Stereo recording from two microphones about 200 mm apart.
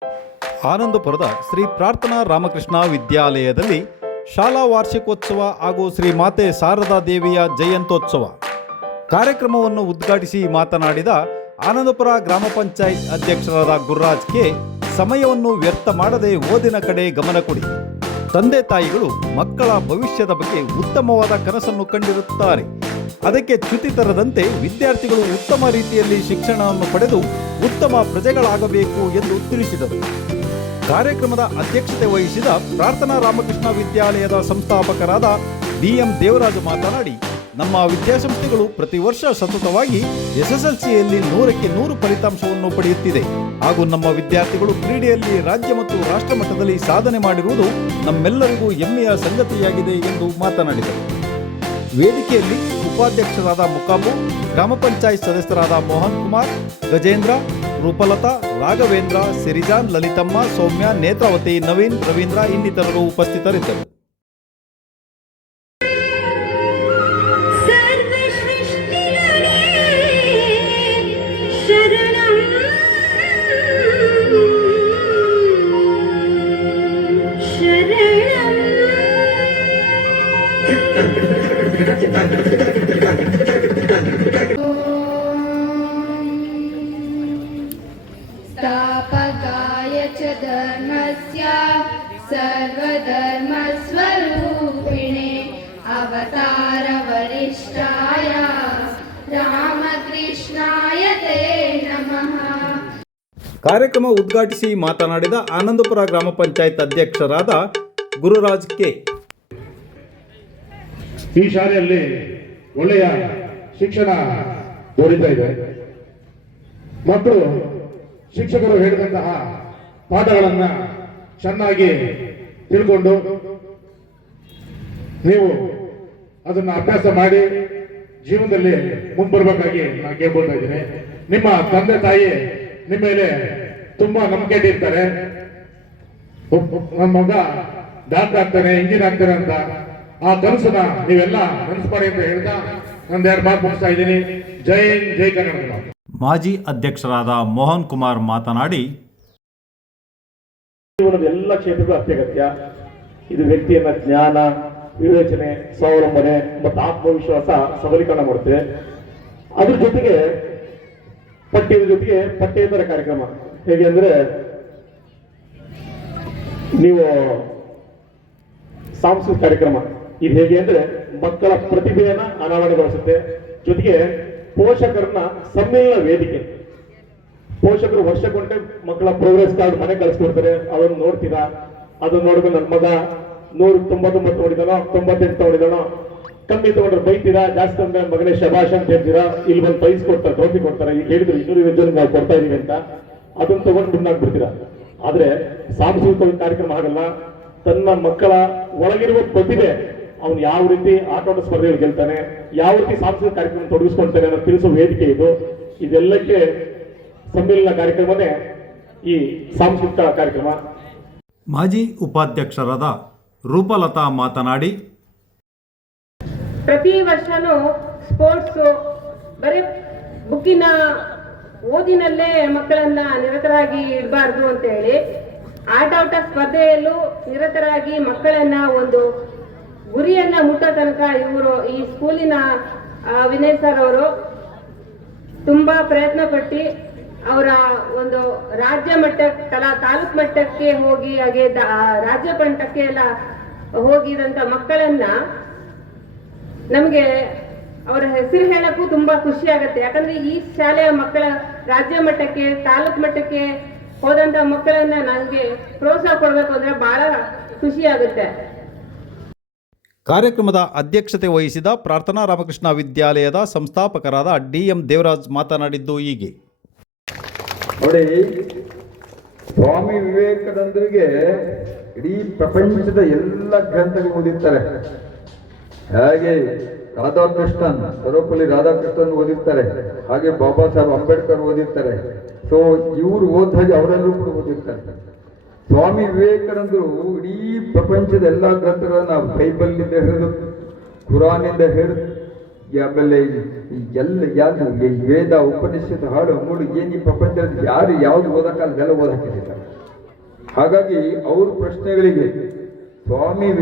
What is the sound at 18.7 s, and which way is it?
Music, 40° left (ahead or behind).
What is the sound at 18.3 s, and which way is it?
Speech, 25° left (ahead or behind).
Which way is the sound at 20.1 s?
40° left (ahead or behind).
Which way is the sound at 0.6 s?
40° left (ahead or behind).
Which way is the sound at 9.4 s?
35° left (ahead or behind).